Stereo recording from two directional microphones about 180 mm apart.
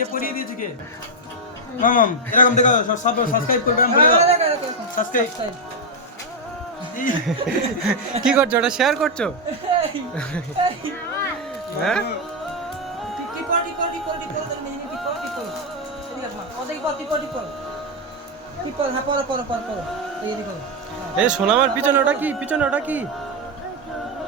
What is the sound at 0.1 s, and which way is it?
A man's voice, 50° left (ahead or behind).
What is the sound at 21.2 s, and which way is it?
A man's voice, 5° right (ahead or behind).